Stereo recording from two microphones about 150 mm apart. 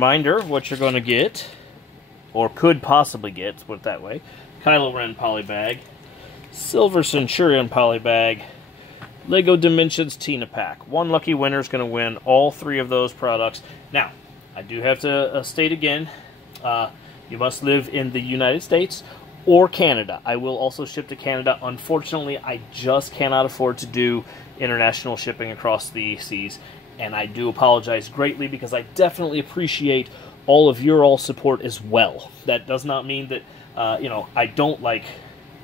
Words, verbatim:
Reminder what you're going to get, or could possibly get, let's put it that way. Kylo Ren polybag, Silver Centurion polybag, Lego Dimensions Tina Pack. One lucky winner is going to win all three of those products. Now, I do have to uh, state again, uh, you must live in the United States or Canada. I will also ship to Canada. Unfortunately, I just cannot afford to do international shipping across the seas. And I do apologize greatly because I definitely appreciate all of your all support as well. That does not mean that, uh, you know, I don't like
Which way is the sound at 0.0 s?
25° left (ahead or behind).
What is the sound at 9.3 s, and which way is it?
Speech, 30° left (ahead or behind).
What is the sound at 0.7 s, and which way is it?
Speech, 40° left (ahead or behind).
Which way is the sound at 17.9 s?
30° left (ahead or behind).